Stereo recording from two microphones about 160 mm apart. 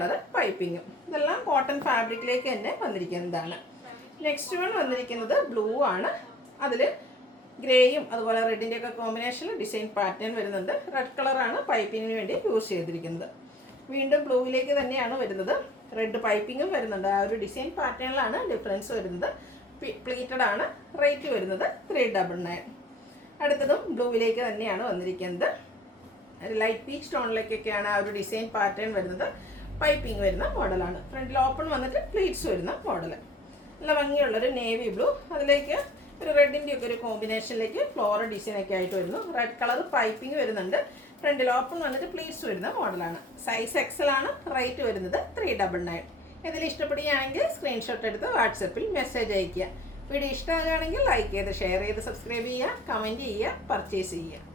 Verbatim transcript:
Piping ഇതെല്ലാം cotton ഫാബ്രിക്കിലേക്ക് തന്നെ വന്നിരിക്കുന്നതാണ്. Next one വന്നിരിക്കുന്നത് ബ്ലൂ ആണ്. അതിൽ ഗ്രേയും അതുപോലെ റെഡിൻ്റെ ഒക്കെ കോമ്പിനേഷനിൽ ഡിസൈൻ പാറ്റേൺ വരുന്നുണ്ട്. റെഡ് കളറാണ് പൈപ്പിങ്ങിന് വേണ്ടി യൂസ് ചെയ്തിരിക്കുന്നത്. വീണ്ടും ബ്ലൂവിലേക്ക് തന്നെയാണ് വരുന്നത്. റെഡ് പൈപ്പിങ്ങും വരുന്നുണ്ട്. ആ ഒരു ഡിസൈൻ പാറ്റേണിലാണ് ഡിഫറൻസ് വരുന്നത്. പ്ലീറ്റഡ് ആണ്. റേറ്റ് വരുന്നത് ത്രീ ഡബിൾ നയൻ. അടുത്തതും ബ്ലൂവിലേക്ക് തന്നെയാണ് വന്നിരിക്കുന്നത്. ഒരു ലൈറ്റ് പീച്ച് ടോണിലേക്കൊക്കെയാണ് ആ ഒരു ഡിസൈൻ പാറ്റേൺ വരുന്നത്. പൈപ്പിംഗ് വരുന്ന മോഡലാണ്. ഫ്രണ്ടിൽ ഓപ്പൺ വന്നിട്ട് പ്ലീറ്റ്സ് വരുന്ന മോഡൽ. നല്ല ഭംഗിയുള്ളൊരു നേവി ബ്ലൂ. അതിലേക്ക് ഒരു റെഡിൻ്റെ ഒക്കെ ഒരു കോമ്പിനേഷനിലേക്ക് ഫ്ലോറൽ ഡിസൈനൊക്കെ ആയിട്ട് വരുന്നു. റെഡ് കളർ പൈപ്പിംഗ് വരുന്നുണ്ട്. ഫ്രണ്ടിൽ ഓപ്പൺ വന്നിട്ട് പ്ലീറ്റ്സ് വരുന്ന മോഡലാണ്. സൈസ് എക്സൽ ആണ്. റേറ്റ് വരുന്നത് ത്രീ ഡബിൾ നയൻ. ഇതിൽ ഇഷ്ടപ്പെടുകയാണെങ്കിൽ സ്ക്രീൻഷോട്ട് എടുത്ത് വാട്സപ്പിൽ മെസ്സേജ് അയയ്ക്കുക. വീഡിയോ ഇഷ്ടമാകുകയാണെങ്കിൽ ലൈക്ക് ചെയ്ത് ഷെയർ ചെയ്ത് സബ്സ്ക്രൈബ് ചെയ്യുക, കമൻറ്റ് ചെയ്യുക, പർച്ചേസ് ചെയ്യുക.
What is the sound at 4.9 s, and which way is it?
A woman's voice, 10° left (ahead or behind).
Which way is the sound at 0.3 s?
15° left (ahead or behind).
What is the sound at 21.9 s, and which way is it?
A woman's voice, 10° left (ahead or behind).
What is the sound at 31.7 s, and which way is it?
A woman's voice, 10° left (ahead or behind).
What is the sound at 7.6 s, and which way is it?
A woman's voice, 10° left (ahead or behind).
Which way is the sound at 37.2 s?
15° left (ahead or behind).